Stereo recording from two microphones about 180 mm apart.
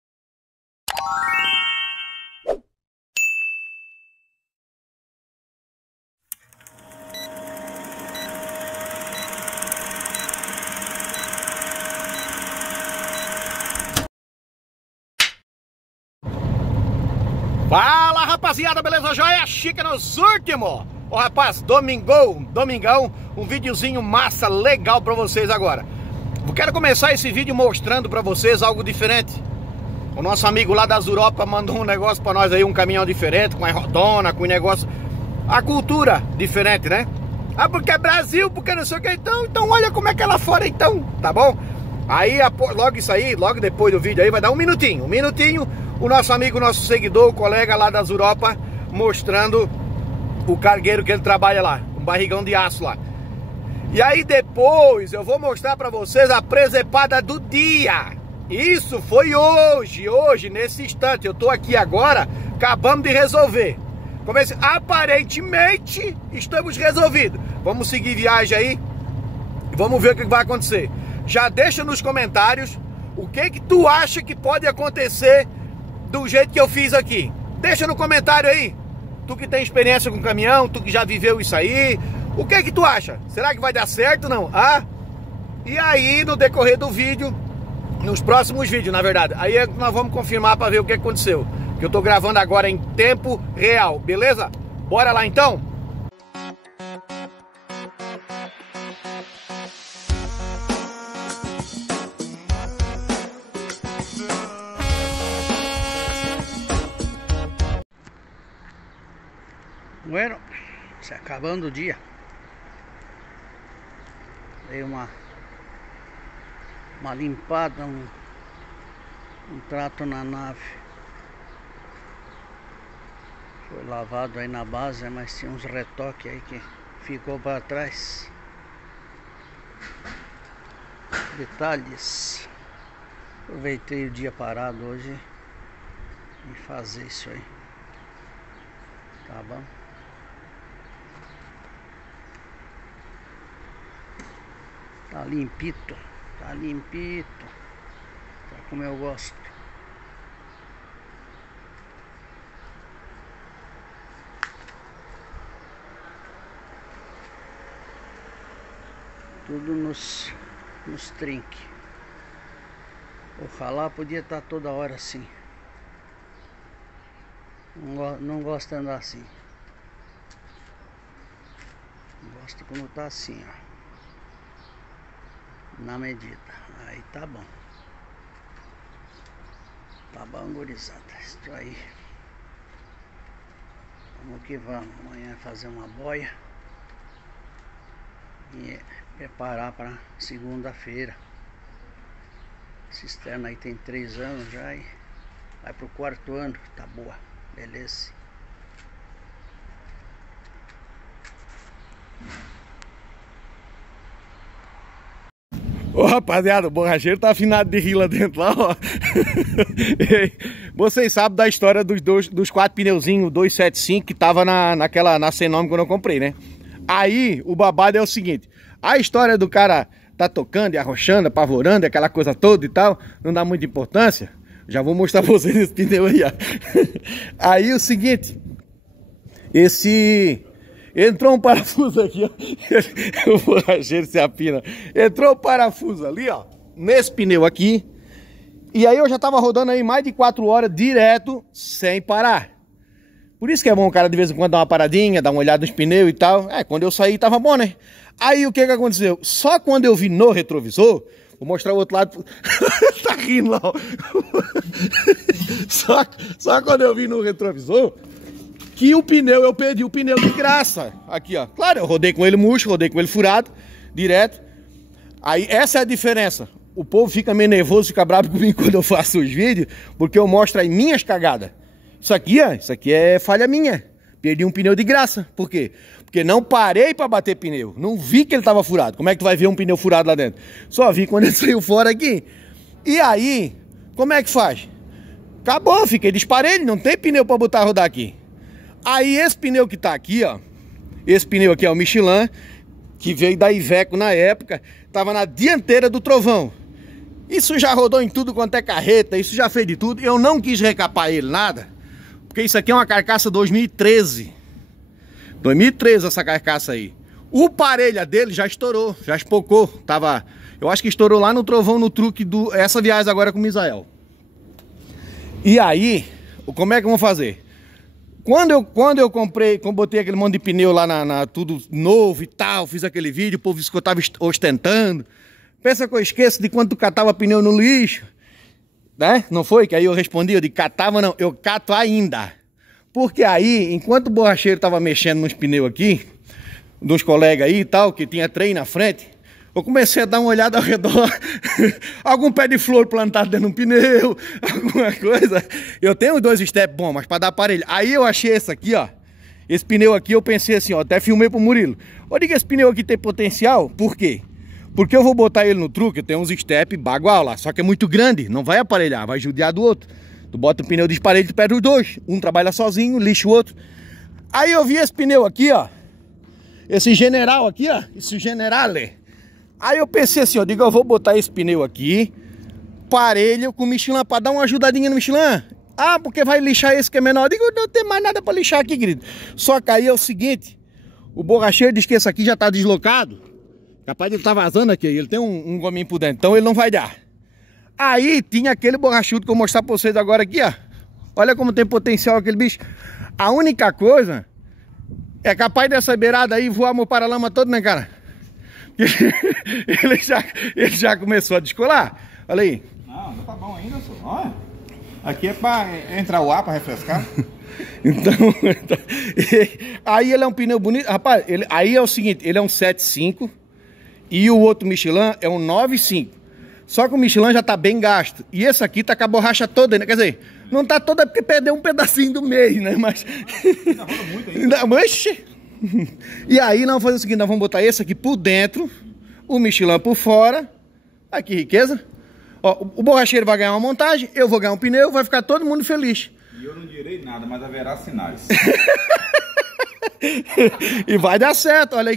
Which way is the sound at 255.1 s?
30° left (ahead or behind).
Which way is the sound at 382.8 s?
40° left (ahead or behind).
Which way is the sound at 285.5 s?
10° left (ahead or behind).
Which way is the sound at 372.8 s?
5° left (ahead or behind).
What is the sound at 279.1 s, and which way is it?
A man's voice, 10° left (ahead or behind).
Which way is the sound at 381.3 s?
10° left (ahead or behind).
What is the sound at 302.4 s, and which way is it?
A man's voice, 5° left (ahead or behind).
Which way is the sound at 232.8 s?
Centre (ahead or behind).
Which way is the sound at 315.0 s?
15° left (ahead or behind).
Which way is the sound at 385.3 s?
15° left (ahead or behind).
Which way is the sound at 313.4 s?
25° left (ahead or behind).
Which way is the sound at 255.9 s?
30° left (ahead or behind).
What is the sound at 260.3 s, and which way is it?
Speech, 15° left (ahead or behind).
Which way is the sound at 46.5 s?
10° left (ahead or behind).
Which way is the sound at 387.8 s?
10° left (ahead or behind).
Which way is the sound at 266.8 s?
20° left (ahead or behind).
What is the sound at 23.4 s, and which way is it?
Speech, 10° left (ahead or behind).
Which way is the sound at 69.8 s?
15° left (ahead or behind).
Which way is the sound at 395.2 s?
5° left (ahead or behind).